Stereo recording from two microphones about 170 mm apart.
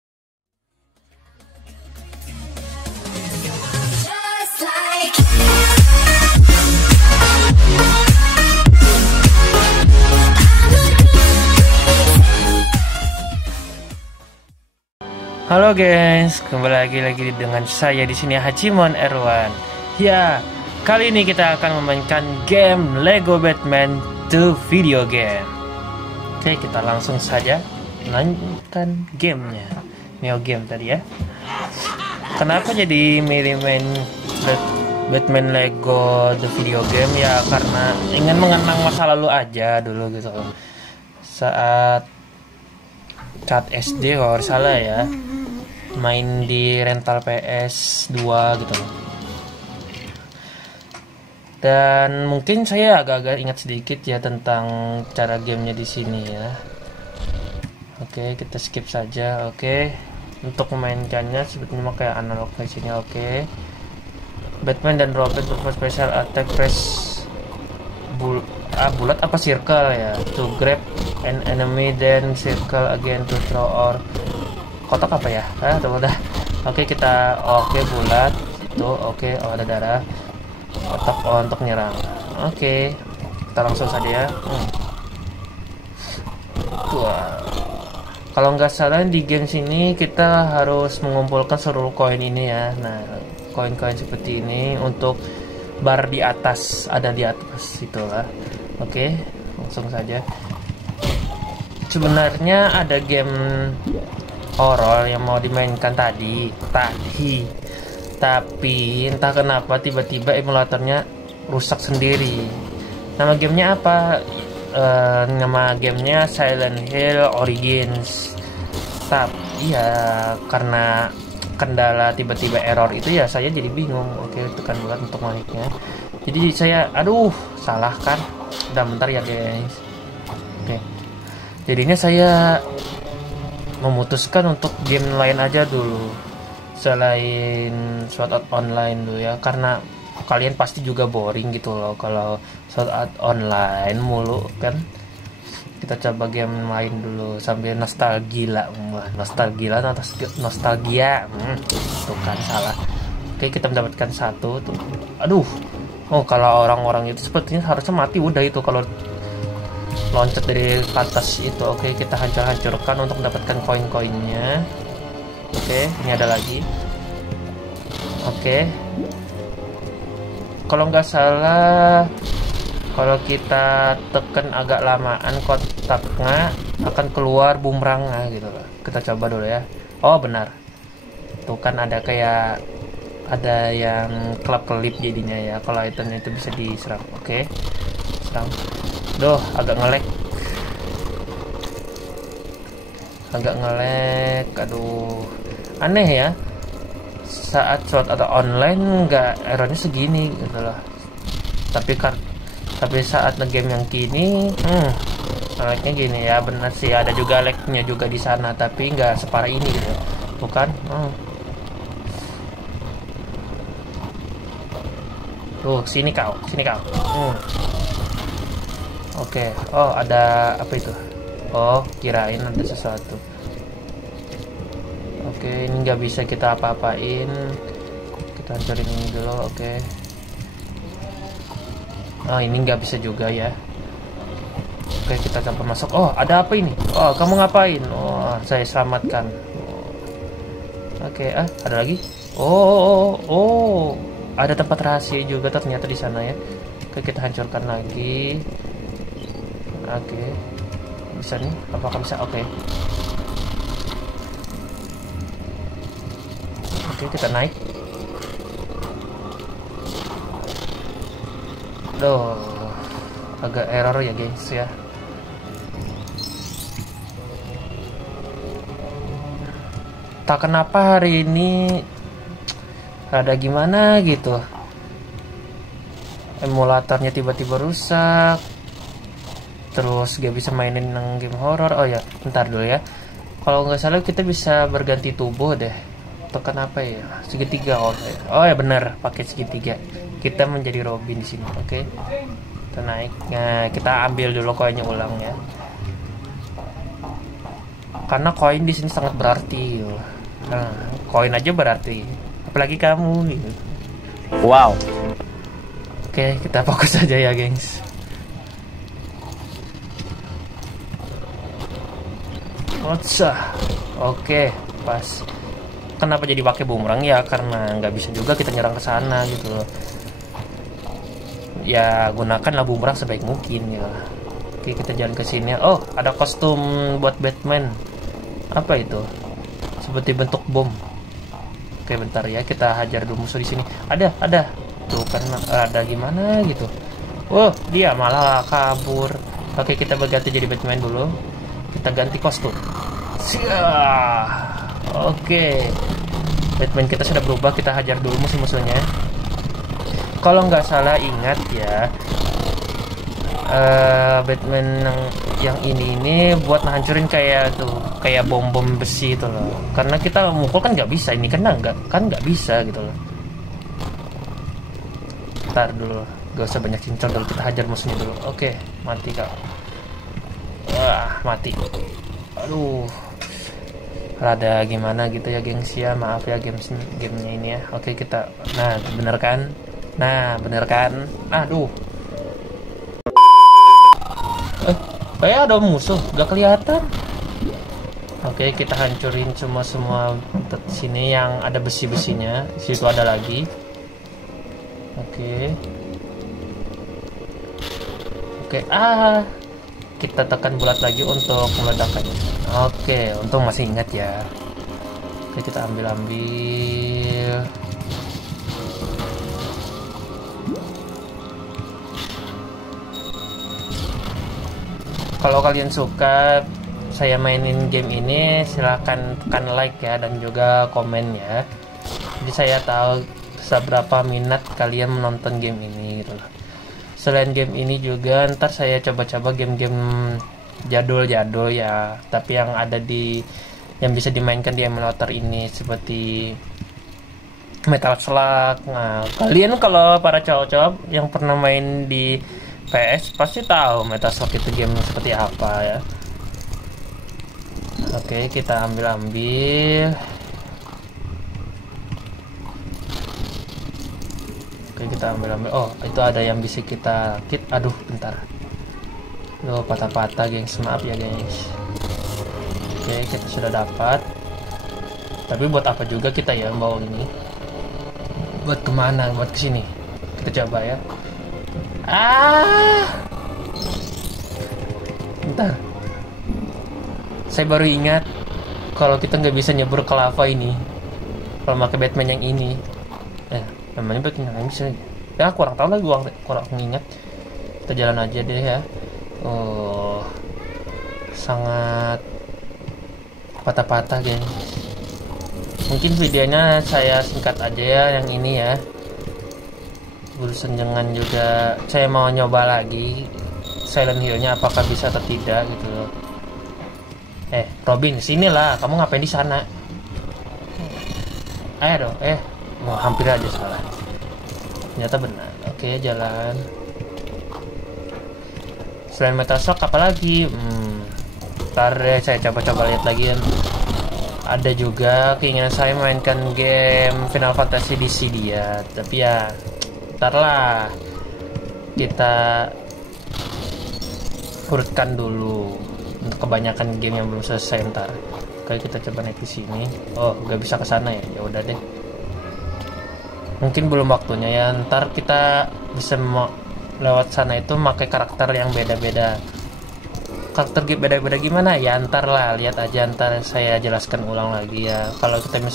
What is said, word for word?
Halo guys, kembali lagi lagi dengan saya di sini Hachimon Erwan. Ya, kali ini kita akan memainkan game Lego Batman two video game. Oke, kita langsung saja lanjutkan gamenya. Neo game tadi ya. Kenapa jadi milih main Batman Lego the video game? Ya karena ingin mengenang masa lalu aja dulu gitu. Saat saat S D kalau salah ya, main di rental P S dua gitu. Dan mungkin saya agak-agak ingat sedikit ya tentang cara gamenya di sini ya. Oke, kita skip saja. Oke, untuk memainkannya sebetulnya kayak analog di sini. Oke, Batman dan Robin berbuat special attack, press bul ah, bulat apa circle ya, to grab an enemy, then circle again to throw, or kotak apa ya? Ah, udah udah. Oke, kita oke okay, bulat itu. Oke, okay, oh ada darah. Kotak oh, untuk nyerang. Oke, okay, kita langsung saja ya. Hmm. Wah. Kalau nggak salah di game sini kita harus mengumpulkan seluruh koin ini ya. Nah, koin-koin seperti ini untuk bar di atas, ada di atas itulah. Oke, okay, langsung saja. Sebenarnya ada game horor yang mau dimainkan tadi tadi tapi entah kenapa tiba-tiba emulatornya rusak sendiri. Nama gamenya apa? E, nama gamenya Silent Hill Origins. Tapi ya karena kendala tiba-tiba error itu ya saya jadi bingung. Oke, tekan bulat untuk mic-nya. Jadi saya aduh salah kan. Udah bentar ya guys. Oke, jadinya saya memutuskan untuk game lain aja dulu selain Sword Art Online dulu ya, karena kalian pasti juga boring gitu loh kalau Sword Art Online mulu kan. Kita coba game lain dulu sambil nostalgia. Nostalgia atau nostalgia hmm, tuh kan salah. Oke, kita mendapatkan satu tuh. Aduh, oh kalau orang-orang itu sepertinya harusnya mati udah itu kalau loncat dari atas itu. Oke, kita hancur-hancurkan untuk mendapatkan koin-koinnya. Oke, ini ada lagi. Oke, kalau nggak salah kalau kita tekan agak lamaan kotaknya akan keluar bumerangnya gitu loh. Kita coba dulu ya. Oh benar, tuh kan ada kayak ada yang kelap-kelip jadinya ya. Kalau itemnya itu bisa diserang. Oke, serang. Duh, agak ngelek. Agak ngelek. Aduh. Aneh ya. Saat Sword atau online nggak errornya segini gitu loh. Tapi kan tapi saat ngegame yang kini, hmm, leknya gini ya. Benar sih, ada juga leknya juga di sana, tapi nggak separah ini gitu. Bukan? Hmm. Tuh, sini kau, sini kau. Hmm. Oke, okay. Oh ada apa itu? Oh kirain ada sesuatu. Oke, okay, ini nggak bisa kita apa-apain. Kita hancurin ini dulu. Oke. Okay. Oh ini nggak bisa juga ya. Oke, okay, kita coba masuk. Oh ada apa ini? Oh kamu ngapain? Oh saya selamatkan. Oh. Oke, okay. Ah ada lagi? Oh, oh oh ada tempat rahasia juga ternyata di sana ya. Oke, okay, kita hancurkan lagi. Oke, okay. Bisa nih? Apakah bisa? Oke, okay. Oke, okay, kita naik. Duh, agak error ya guys ya. Tak kenapa hari ini ada gimana gitu. Emulatornya tiba-tiba rusak. Terus gak bisa mainin game horror. Oh ya, bentar dulu ya. Kalau nggak salah kita bisa berganti tubuh deh. Tekan apa ya? Segitiga. Oh, oh ya benar, pakai segitiga. Kita menjadi Robin di sini. Oke. Okay. Kita naik. Nah, kita ambil dulu koinnya ulang ya. Karena koin di sini sangat berarti. Nah, koin aja berarti. Apalagi kamu gitu. Wow. Oke, kita fokus aja ya, gengs. Otsah. Oke, pas. Kenapa jadi pakai bumerang ya? Karena nggak bisa juga kita nyerang ke sana gitu loh. Ya gunakanlah bumerang sebaik mungkin ya. Oke, kita jalan ke sini. Oh, ada kostum buat Batman. Apa itu? Seperti bentuk bom. Oke, bentar ya, kita hajar dulu musuh di sini. Ada, ada. Tuh kan ada gimana gitu. Oh, dia malah kabur. Oke, kita berganti jadi Batman dulu. Kita ganti kostum. Siap. Oke, Batman kita sudah berubah. Kita hajar dulu musuh-musuhnya. Kalau nggak salah ingat ya, uh, Batman yang, yang ini ini buat ngancurin kayak tuh, kayak bom-bom besi itu loh. Karena kita mukul kan nggak bisa, ini kan nggak kan nggak bisa gitu loh. Ntar dulu, gak usah banyak cincang dulu, kita hajar musuhnya dulu. Oke, mati kak. Wah, mati. Aduh. Rada gimana gitu ya gengs ya, maaf ya games gamenya ini ya. Oke, kita, nah bener kan, nah bener kan, aduh, eh kayak ada musuh gak kelihatan. Oke, kita hancurin semua semua sini yang ada besi besinya. Situ ada lagi. Oke, oke, ah kita tekan bulat lagi untuk meledakannya. Oke, untung masih ingat ya. Oke, kita ambil-ambil. Kalau kalian suka saya mainin game ini, silahkan tekan like ya, dan juga komen ya. Jadi saya tahu seberapa minat kalian menonton game ini gitu loh. Selain game ini juga ntar saya coba-coba game-game jadul-jadul ya, tapi yang ada di yang bisa dimainkan di emulator ini, seperti Metal Slug. Nah, kalian kalau para cowok-cowok yang pernah main di P S pasti tahu Metal Slug itu game seperti apa ya. Oke, kita ambil-ambil. Oke, kita ambil-ambil. Oh, itu ada yang bisa kita kit. Aduh, bentar. Loh, patah-patah gengs, maaf ya gengs. Oke, kita sudah dapat. Tapi buat apa juga kita ya bawa ini? Buat kemana? Buat kesini. Kita coba ya. Ah, bentar. Saya baru ingat kalau kita nggak bisa nyebur ke lava ini kalau pakai Batman yang ini. Eh, namanya Batman yang bisa. Ya kurang tahu lagi, kurang kurang ingat. Kita jalan aja deh ya. Oh, sangat patah-patah geng. Mungkin videonya saya singkat aja ya yang ini ya. Urusan jangan juga saya mau nyoba lagi Silent Hill-nya apakah bisa atau tidak gitu loh. Eh, Robin, sinilah. Kamu ngapain di sana? Eh, dong. Eh, oh, hampir aja salah. Ternyata benar. Oke, jalan. Selain Metal Slug apalagi? Hmm, ntar deh saya coba-coba lihat lagi kan. Ada juga keinginan saya mainkan game Final Fantasy di C D ya, tapi ya ntar lah kita urutkan dulu untuk kebanyakan game yang belum selesai ntar. Oke, kita coba naik di sini. Oh, nggak bisa ke sana ya? Ya udah deh. Mungkin belum waktunya ya. Ntar kita bisa mau lewat sana itu pakai karakter yang beda-beda. Karakter beda-beda gimana ya, ntar lah lihat aja, ntar saya jelaskan ulang lagi ya. Kalau kita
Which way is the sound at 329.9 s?
20° right (ahead or behind).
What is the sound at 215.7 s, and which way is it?
Speech, 20° right (ahead or behind).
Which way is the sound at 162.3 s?
20° right (ahead or behind).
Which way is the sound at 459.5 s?
25° right (ahead or behind).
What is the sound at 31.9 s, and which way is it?
Snicker, centre (ahead or behind).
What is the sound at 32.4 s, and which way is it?
Speech, 5° right (ahead or behind).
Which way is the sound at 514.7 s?
20° right (ahead or behind).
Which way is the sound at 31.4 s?
Centre (ahead or behind).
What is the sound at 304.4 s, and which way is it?
Speech, centre (ahead or behind).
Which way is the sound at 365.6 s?
15° right (ahead or behind).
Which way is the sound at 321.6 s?
20° right (ahead or behind).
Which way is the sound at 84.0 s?
20° right (ahead or behind).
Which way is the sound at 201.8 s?
20° right (ahead or behind).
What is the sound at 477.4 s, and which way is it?
Speech, 20° right (ahead or behind).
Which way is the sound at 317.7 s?
10° right (ahead or behind).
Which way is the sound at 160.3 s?
20° right (ahead or behind).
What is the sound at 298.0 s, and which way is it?
Speech, 15° right (ahead or behind).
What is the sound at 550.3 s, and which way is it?
Speech, 20° right (ahead or behind).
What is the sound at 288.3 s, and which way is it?
Speech, 20° right (ahead or behind).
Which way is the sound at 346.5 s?
20° right (ahead or behind).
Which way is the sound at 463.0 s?
20° right (ahead or behind).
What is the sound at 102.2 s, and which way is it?
Speech, 20° right (ahead or behind).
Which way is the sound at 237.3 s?
20° right (ahead or behind).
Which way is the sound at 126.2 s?
20° right (ahead or behind).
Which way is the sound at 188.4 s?
Centre (ahead or behind).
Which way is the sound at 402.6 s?
20° right (ahead or behind).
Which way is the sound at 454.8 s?
20° right (ahead or behind).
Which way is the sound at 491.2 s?
20° right (ahead or behind).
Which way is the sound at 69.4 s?
20° right (ahead or behind).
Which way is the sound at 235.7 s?
20° right (ahead or behind).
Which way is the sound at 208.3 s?
20° right (ahead or behind).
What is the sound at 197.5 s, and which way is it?
Speech, 20° right (ahead or behind).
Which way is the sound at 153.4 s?
20° right (ahead or behind).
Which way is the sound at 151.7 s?
Centre (ahead or behind).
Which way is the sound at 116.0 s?
20° right (ahead or behind).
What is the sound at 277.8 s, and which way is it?
Speech, 20° right (ahead or behind).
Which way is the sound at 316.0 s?
15° right (ahead or behind).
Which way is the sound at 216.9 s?
Centre (ahead or behind).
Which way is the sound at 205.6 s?
20° right (ahead or behind).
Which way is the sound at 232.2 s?
20° right (ahead or behind).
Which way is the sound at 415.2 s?
20° right (ahead or behind).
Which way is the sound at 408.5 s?
Centre (ahead or behind).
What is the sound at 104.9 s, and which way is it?
Speech, 20° right (ahead or behind).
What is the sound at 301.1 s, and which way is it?
Speech, 15° right (ahead or behind).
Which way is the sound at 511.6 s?
20° right (ahead or behind).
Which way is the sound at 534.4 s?
20° right (ahead or behind).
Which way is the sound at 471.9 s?
20° right (ahead or behind).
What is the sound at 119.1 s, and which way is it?
Speech, 20° right (ahead or behind).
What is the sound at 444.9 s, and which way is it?
Speech, 20° right (ahead or behind).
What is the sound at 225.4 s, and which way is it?
Speech, 20° right (ahead or behind).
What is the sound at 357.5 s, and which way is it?
Speech, 5° right (ahead or behind).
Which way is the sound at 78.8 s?
20° right (ahead or behind).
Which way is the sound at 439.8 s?
15° right (ahead or behind).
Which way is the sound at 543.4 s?
20° right (ahead or behind).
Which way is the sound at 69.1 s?
20° right (ahead or behind).